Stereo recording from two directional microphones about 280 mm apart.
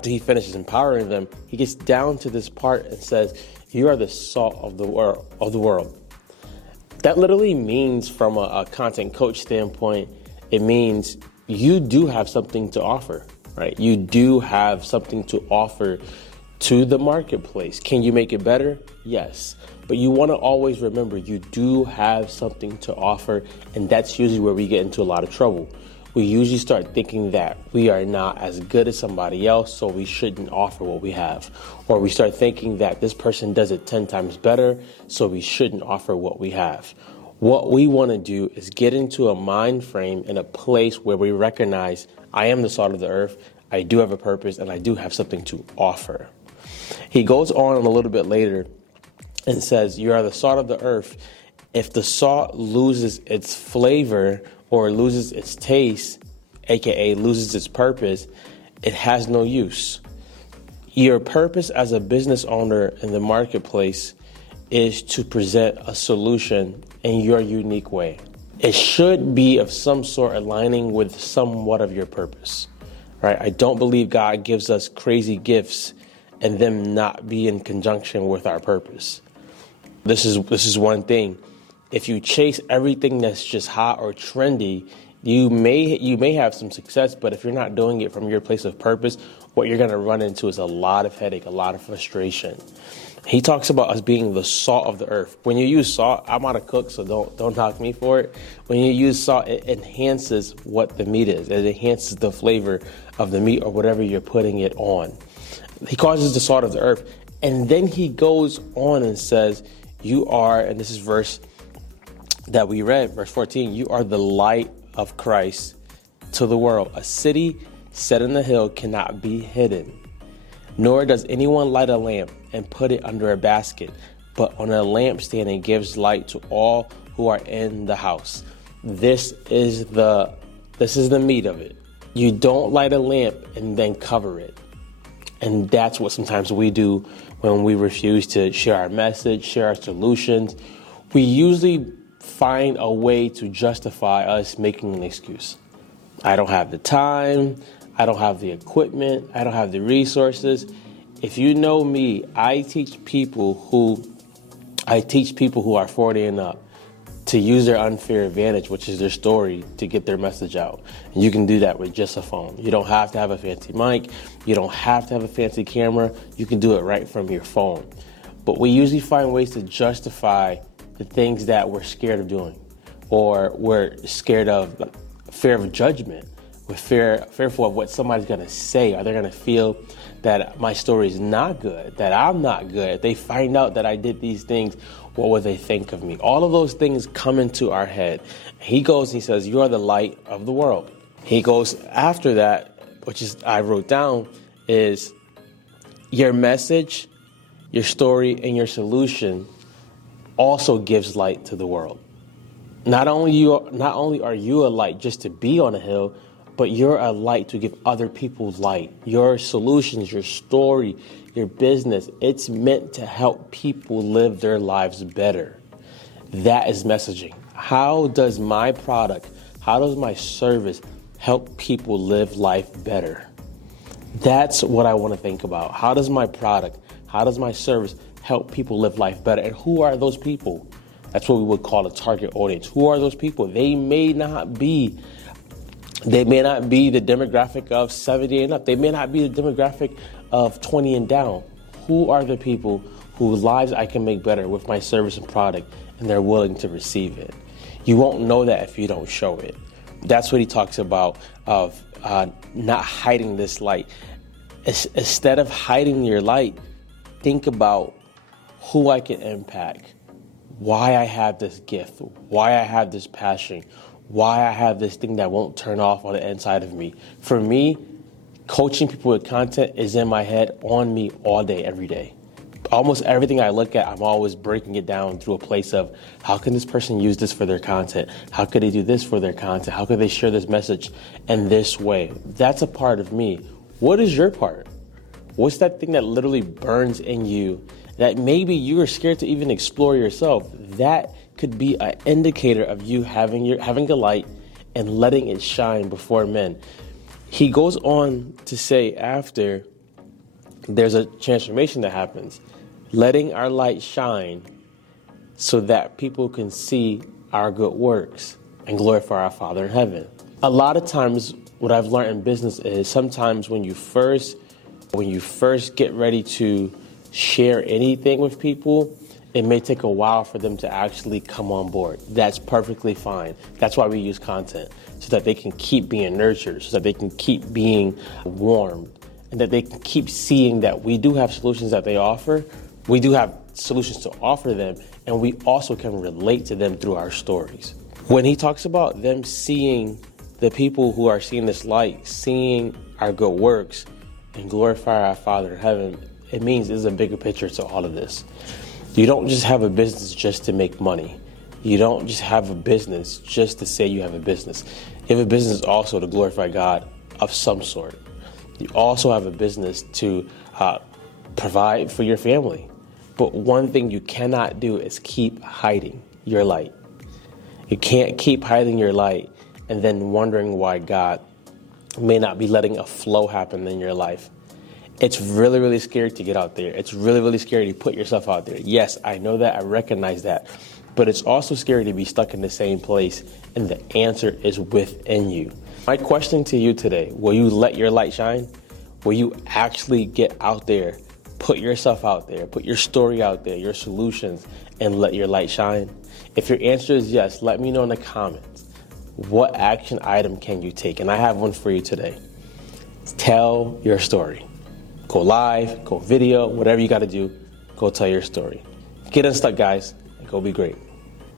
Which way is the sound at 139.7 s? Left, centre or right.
Left.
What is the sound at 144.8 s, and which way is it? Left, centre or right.
Speech, left.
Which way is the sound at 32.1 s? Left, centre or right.
Centre.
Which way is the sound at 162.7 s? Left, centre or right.
Centre.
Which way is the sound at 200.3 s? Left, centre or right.
Centre.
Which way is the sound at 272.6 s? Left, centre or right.
Centre.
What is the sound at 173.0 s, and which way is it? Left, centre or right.
Speech, left.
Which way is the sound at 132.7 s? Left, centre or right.
Centre.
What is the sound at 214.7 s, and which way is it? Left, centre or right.
Speech, centre.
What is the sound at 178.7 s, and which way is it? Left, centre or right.
Speech, centre.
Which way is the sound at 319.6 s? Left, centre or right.
Left.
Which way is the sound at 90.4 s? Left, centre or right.
Left.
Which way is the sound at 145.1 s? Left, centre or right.
Centre.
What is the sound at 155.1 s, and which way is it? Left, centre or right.
Speech, centre.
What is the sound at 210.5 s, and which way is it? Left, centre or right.
Speech, left.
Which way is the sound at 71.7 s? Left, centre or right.
Centre.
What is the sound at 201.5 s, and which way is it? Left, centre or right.
Speech, left.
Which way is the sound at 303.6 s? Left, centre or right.
Centre.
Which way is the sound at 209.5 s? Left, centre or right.
Left.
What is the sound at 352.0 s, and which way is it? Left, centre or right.
Speech, centre.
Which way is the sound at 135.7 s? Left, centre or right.
Centre.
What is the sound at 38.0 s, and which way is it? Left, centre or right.
Speech, centre.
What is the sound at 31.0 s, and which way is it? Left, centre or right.
Speech, centre.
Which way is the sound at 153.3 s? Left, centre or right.
Left.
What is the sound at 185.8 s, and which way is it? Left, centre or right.
Speech, left.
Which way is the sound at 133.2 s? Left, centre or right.
Left.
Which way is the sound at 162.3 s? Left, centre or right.
Left.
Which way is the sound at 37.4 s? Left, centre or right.
Left.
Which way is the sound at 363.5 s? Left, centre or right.
Centre.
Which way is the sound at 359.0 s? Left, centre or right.
Centre.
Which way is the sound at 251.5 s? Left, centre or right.
Centre.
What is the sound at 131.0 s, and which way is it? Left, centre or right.
Speech, left.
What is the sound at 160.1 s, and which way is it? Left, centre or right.
Speech, centre.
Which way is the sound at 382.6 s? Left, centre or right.
Left.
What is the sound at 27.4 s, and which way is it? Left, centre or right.
Speech, centre.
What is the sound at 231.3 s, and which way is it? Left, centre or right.
Speech, left.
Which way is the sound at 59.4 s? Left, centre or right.
Centre.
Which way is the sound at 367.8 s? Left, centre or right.
Centre.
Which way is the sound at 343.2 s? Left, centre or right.
Left.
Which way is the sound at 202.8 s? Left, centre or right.
Centre.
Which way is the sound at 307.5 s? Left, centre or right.
Left.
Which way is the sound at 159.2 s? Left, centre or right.
Left.